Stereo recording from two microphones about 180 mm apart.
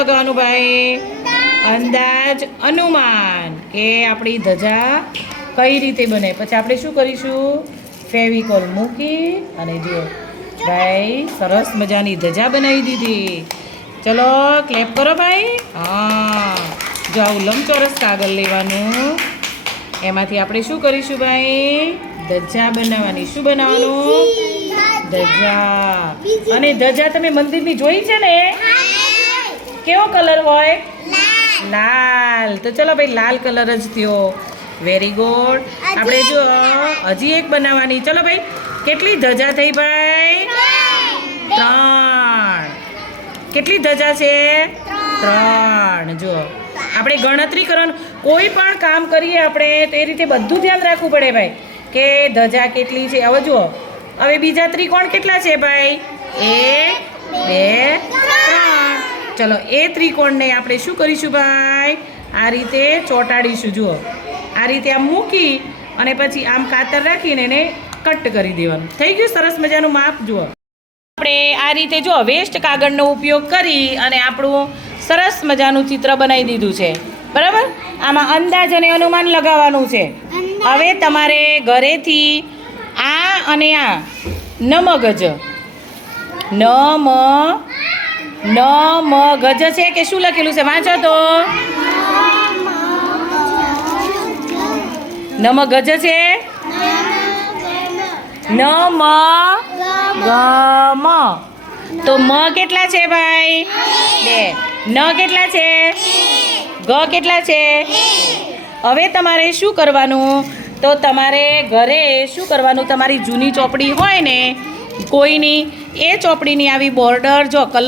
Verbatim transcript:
અનુભાઈ અંદાજ અનુમાન કે આપણી ધજા કઈ રીતે બને. પછી આપણે શું કરીશું, ફેવિકોલ મૂકી અને જો ભાઈ સરસ મજાની ધજા બનાવી દીધી. ચલો ક્લેપ કરો ભાઈ. હા જો આવું લંબચોરસ કાગળ લેવાનું, એમાંથી આપણે શું કરીશું ભાઈ, ધજા બનાવવાની. શું બનાવવાનું, ધજા. અને ધજા તમે મંદિરની જોઈ છે ને, કેવો કલર હોય, લાલ. તો ચલો ભાઈ લાલ કલર જ થયો. Very good. આપણે જો હજી એક બનાવવાની. ચલો ભાઈ કેટલી ધજા થઈ ભાઈ, ત્રણ. કેટલી ધજા છે, ત્રણ. જો આપણે ગણતરી કરવાનું, કોઈ પણ કામ કરીએ આપણે તો એ રીતે બધું ધ્યાન રાખવું પડે ભાઈ કે ધજા કેટલી છે. હવે જુઓ, હવે બીજા ત્રિકોણ કેટલા છે ભાઈ, એક બે ત્રણ. ચલો એ ત્રિકોણને આપણે શું કરીશું ભાઈ, આ રીતે ચોંટાડીશું. જુઓ આ રીતે આમ મૂકી અને પછી આમ કાતર રાખીને એને કટ કરી દેવાનું. થઈ ગયું સરસ મજાનું માપ. જુઓ આપણે આ રીતે જો વેસ્ટ કાગળનો ઉપયોગ કરી અને આપણું સરસ મજાનું ચિત્ર બનાવી દીધું છે, બરાબર. આમાં અંદાજ અને અનુમાન લગાવવાનું છે. હવે તમારે ઘરેથી આ અને આ નમગજ નમ નમગજ છે કે શું લખેલું છે, વાંચો તો. નમગજ છે, નમ ગમ. તો મ કેટલા છે ભાઈ, બે. ન કેટલા છે, ગ કેટલા છે. હવે તમારે શું કરવાનું, તો તમારે ઘરે શું કરવાનું, તમારી જૂની ચોપડી હોય ને કોઈની, એ ચોપડીની આવી બોર્ડર જો કલર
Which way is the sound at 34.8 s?
90° left.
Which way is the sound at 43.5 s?
70° left (ahead or behind).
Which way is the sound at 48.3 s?
90° left.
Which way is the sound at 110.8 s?
15° left (ahead or behind).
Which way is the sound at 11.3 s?
55° left (ahead or behind).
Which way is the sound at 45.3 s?
65° left (ahead or behind).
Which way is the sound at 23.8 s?
40° left (ahead or behind).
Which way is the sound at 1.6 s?
45° left (ahead or behind).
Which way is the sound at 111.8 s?
20° left (ahead or behind).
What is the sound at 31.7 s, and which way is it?
Speech, 65° left (ahead or behind).